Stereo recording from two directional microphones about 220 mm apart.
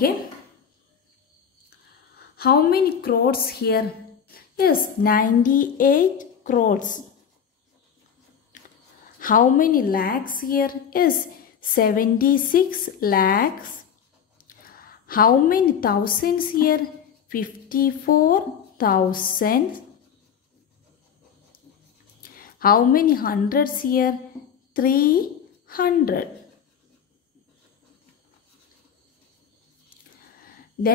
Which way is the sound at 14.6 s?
40° left (ahead or behind).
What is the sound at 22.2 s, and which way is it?
A woman's voice, 40° left (ahead or behind).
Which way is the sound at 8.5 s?
35° left (ahead or behind).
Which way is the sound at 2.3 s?
45° left (ahead or behind).